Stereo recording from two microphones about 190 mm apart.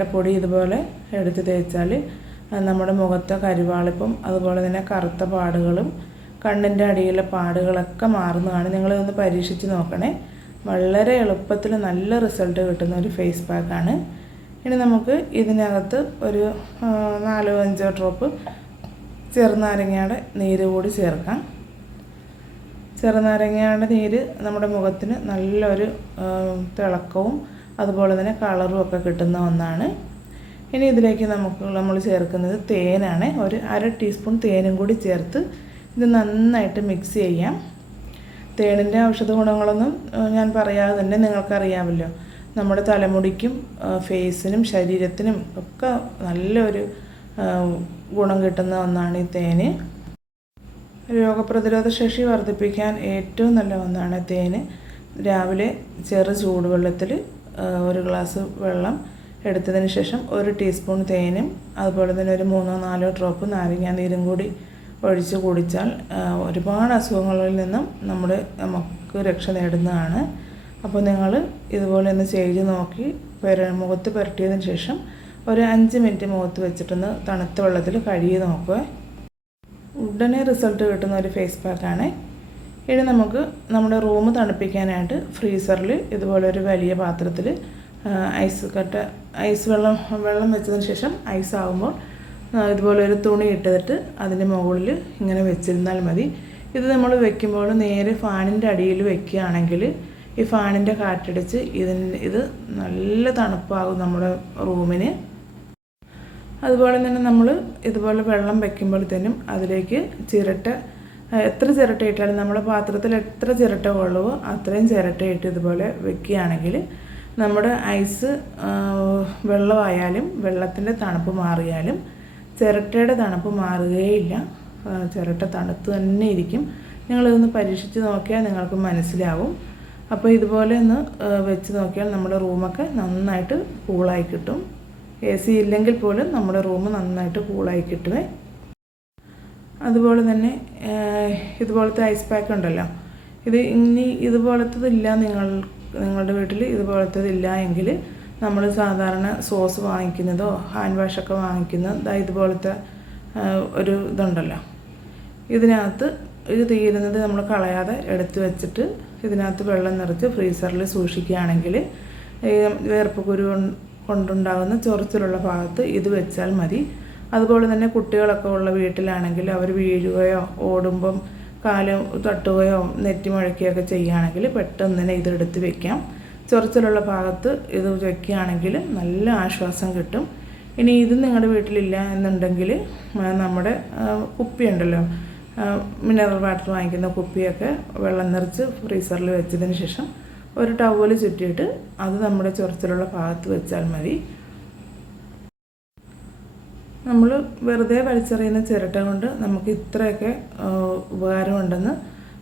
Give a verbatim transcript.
പൊടി ഇതുപോലെ എടുത്ത് തേച്ചാൽ നമ്മുടെ മുഖത്തെ കരിവാളിപ്പും അതുപോലെ തന്നെ കറുത്ത പാടുകളും കണ്ണിൻ്റെ അടിയിലെ പാടുകളൊക്കെ മാറുന്നതാണ്. നിങ്ങളിതൊന്ന് പരീക്ഷിച്ച് നോക്കണേ. വളരെ എളുപ്പത്തിൽ നല്ല റിസൾട്ട് കിട്ടുന്ന ഒരു ഫേസ് പാക്കാണ്. ഇനി നമുക്ക് ഇതിനകത്ത് ഒരു നാലോ അഞ്ചോ ഡ്രോപ്പ് ചെറുനാരങ്ങയുടെ നീര് കൂടി ചേർക്കാം. ചെറുനാരങ്ങയുടെ നീര് നമ്മുടെ മുഖത്തിന് നല്ലൊരു തിളക്കവും അതുപോലെ തന്നെ കളറും ഒക്കെ കിട്ടുന്ന ഒന്നാണ്. ഇനി ഇതിലേക്ക് നമുക്ക് നമ്മൾ ചേർക്കുന്നത് തേനാണ്. ഒരു അര ടീസ്പൂൺ തേനും കൂടി ചേർത്ത് ഇത് നന്നായിട്ട് മിക്സ് ചെയ്യാം. തേനിൻ്റെ ഔഷധ ഗുണങ്ങളൊന്നും ഞാൻ പറയാതെ തന്നെ നിങ്ങൾക്കറിയാമല്ലോ. നമ്മുടെ തലമുടിക്കും ഫേസിനും ശരീരത്തിനും ഒക്കെ നല്ലൊരു ഗുണം കിട്ടുന്ന ഒന്നാണ് ഈ തേന്. രോഗപ്രതിരോധ ശേഷി വർദ്ധിപ്പിക്കാൻ ഏറ്റവും നല്ല ഒന്നാണ് തേന്. രാവിലെ ചെറു ചൂടുവെള്ളത്തിൽ ഒരു ഗ്ലാസ് വെള്ളം എടുത്തതിന് ശേഷം ഒരു ടീസ്പൂൺ തേനും അതുപോലെ തന്നെ ഒരു മൂന്നോ നാലോ ഡ്രോപ്പ് നാരങ്ങ നീരും കൂടി ഒഴിച്ച് കുടിച്ചാൽ ഒരുപാട് അസുഖങ്ങളിൽ നിന്നും നമ്മുടെ നമുക്ക് രക്ഷ നേടുന്നതാണ്. അപ്പോൾ നിങ്ങൾ ഇതുപോലെ ഒന്ന് ചെയ്ത് നോക്കി മുഖത്ത് പുരട്ടിയതിന് ശേഷം ഒരു അഞ്ച് മിനിറ്റ് മുഖത്ത് വെച്ചിട്ടൊന്ന് തണുത്ത വെള്ളത്തിൽ കഴുകി നോക്കുക. ഉടനെ റിസൾട്ട് കിട്ടുന്ന ഒരു ഫേസ് പാക്കാണ്. ഇനി നമുക്ക് നമ്മുടെ റൂം തണുപ്പിക്കാനായിട്ട് ഫ്രീസറിൽ ഇതുപോലെ ഒരു വലിയ പാത്രത്തിൽ ഐസ് കട്ട ഐസ് വെള്ളം വെള്ളം വെച്ചതിന് ശേഷം ഐസ് ആകുമ്പോൾ ഇതുപോലെ ഒരു തുണി ഇട്ടിട്ട് അതിൻ്റെ മുകളിൽ ഇങ്ങനെ വെച്ചിരുന്നാൽ മതി. ഇത് നമ്മൾ വെക്കുമ്പോൾ നേരെ ഫാനിൻ്റെ അടിയിൽ വെക്കുകയാണെങ്കിൽ ഈ ഫാനിൻ്റെ കാറ്റടിച്ച് ഇതിന് ഇത് നല്ല തണുപ്പാകും നമ്മുടെ റൂമിന്. അതുപോലെ തന്നെ നമ്മൾ ഇതുപോലെ വെള്ളം വെക്കുമ്പോഴത്തേനും അതിലേക്ക് ചിരട്ട എത്ര ചിരട്ട ഇട്ടാലും നമ്മുടെ പാത്രത്തിൽ എത്ര ചിരട്ട കൊള്ളുവോ അത്രയും ചിരട്ടയിട്ട് ഇതുപോലെ വെക്കുകയാണെങ്കിൽ നമ്മുടെ ഐസ് വെള്ളമായാലും വെള്ളത്തിൻ്റെ തണുപ്പ് മാറിയാലും ചിരട്ടയുടെ തണുപ്പ് മാറുകയില്ല. ചിരട്ട തണുത്ത് തന്നെ ഇരിക്കും. നിങ്ങളിതൊന്ന് പരീക്ഷിച്ച് നോക്കിയാൽ നിങ്ങൾക്ക് മനസ്സിലാവും. അപ്പോൾ ഇതുപോലെ ഒന്ന് വെച്ച് നോക്കിയാൽ നമ്മുടെ റൂമൊക്കെ നന്നായിട്ട് കൂളായി കിട്ടും. എ സി ഇല്ലെങ്കിൽ പോലും നമ്മുടെ റൂം നന്നായിട്ട് കൂളായി കിട്ടുമേ. അതുപോലെ തന്നെ ഇതുപോലത്തെ ഐസ് പാക്ക് ഉണ്ടല്ലോ, ഇത് ഇനി ഇതുപോലത്തതില്ല നിങ്ങൾ നിങ്ങളുടെ വീട്ടിൽ ഇതുപോലത്തതില്ല എങ്കിൽ നമ്മൾ സാധാരണ സോസ് വാങ്ങിക്കുന്നതോ ഹാൻഡ് വാഷൊക്കെ വാങ്ങിക്കുന്ന ഇതുപോലത്തെ ഒരു ഇതുണ്ടല്ലോ, ഇതിനകത്ത് ഇത് തീരുന്നത് നമ്മൾ കളയാതെ എടുത്ത് വെച്ചിട്ട് ഇതിനകത്ത് വെള്ളം നിറച്ച് ഫ്രീസറിൽ സൂക്ഷിക്കുകയാണെങ്കിൽ വേർപ്പ് കുരു കൊണ്ടുണ്ടാകുന്ന ചൊറിച്ചിലുള്ള ഭാഗത്ത് ഇത് വെച്ചാൽ മതി. അതുപോലെ തന്നെ കുട്ടികളൊക്കെ ഉള്ള വീട്ടിലാണെങ്കിൽ അവർ വീഴുകയോ ഓടുമ്പം കാല് തട്ടുകയോ നെറ്റി മുഴക്കുകയൊക്കെ ചെയ്യുകയാണെങ്കിൽ പെട്ടെന്ന് തന്നെ ഇതെടുത്ത് വെക്കാം. ചൊറിച്ചിലുള്ള ഭാഗത്ത് ഇത് വയ്ക്കുകയാണെങ്കിൽ നല്ല ആശ്വാസം കിട്ടും. ഇനി ഇത് നിങ്ങളുടെ വീട്ടിലില്ല എന്നുണ്ടെങ്കിൽ നമ്മുടെ കുപ്പിയുണ്ടല്ലോ, മിനറൽ വാട്ടർ വാങ്ങിക്കുന്ന കുപ്പിയൊക്കെ വെള്ളം നിറച്ച് ഫ്രീസറിൽ വെച്ചതിന് ശേഷം ഒരു ടവൽ ചുറ്റിയിട്ട് അത് നമ്മുടെ ചൊറിച്ചിലുള്ള ഭാഗത്ത് വെച്ചാൽ മതി. നമ്മൾ വെറുതെ വലിച്ചെറിയുന്ന ചിരട്ട കൊണ്ട് നമുക്ക് ഇത്രയൊക്കെ ഉപകാരമുണ്ടെന്ന്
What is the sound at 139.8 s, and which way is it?
A woman's voice, 10° right (ahead or behind).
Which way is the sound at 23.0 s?
5° right (ahead or behind).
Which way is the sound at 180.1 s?
5° right (ahead or behind).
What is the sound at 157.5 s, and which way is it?
Speech, 5° right (ahead or behind).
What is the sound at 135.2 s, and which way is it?
A woman's voice, 10° right (ahead or behind).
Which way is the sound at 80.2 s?
5° right (ahead or behind).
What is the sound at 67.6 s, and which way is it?
A woman's voice, centre (ahead or behind).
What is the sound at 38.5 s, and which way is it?
A woman's voice, 5° right (ahead or behind).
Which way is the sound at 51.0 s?
5° right (ahead or behind).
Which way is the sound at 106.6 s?
5° right (ahead or behind).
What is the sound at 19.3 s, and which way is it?
A woman's voice, 5° right (ahead or behind).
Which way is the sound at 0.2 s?
10° right (ahead or behind).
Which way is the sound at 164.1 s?
5° right (ahead or behind).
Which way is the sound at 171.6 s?
5° right (ahead or behind).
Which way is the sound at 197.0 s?
10° right (ahead or behind).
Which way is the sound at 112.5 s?
10° right (ahead or behind).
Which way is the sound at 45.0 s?
Centre (ahead or behind).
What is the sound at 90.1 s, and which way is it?
A woman's voice, 15° right (ahead or behind).